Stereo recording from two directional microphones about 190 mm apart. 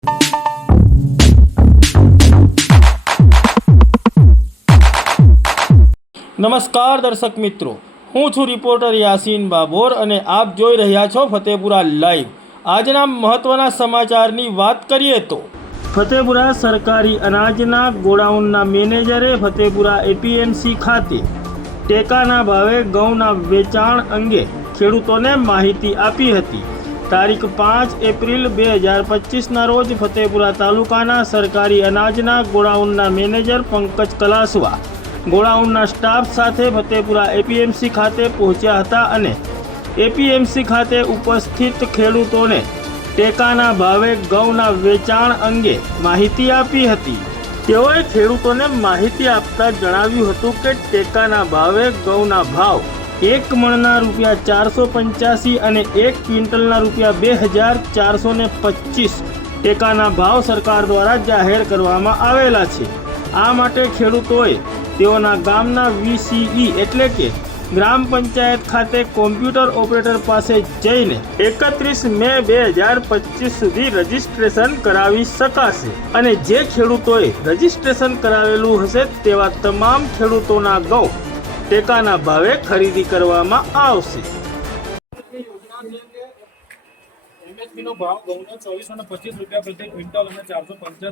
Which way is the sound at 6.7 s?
15° right (ahead or behind).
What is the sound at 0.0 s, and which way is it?
Music, centre (ahead or behind).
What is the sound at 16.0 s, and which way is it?
Speech, 15° left (ahead or behind).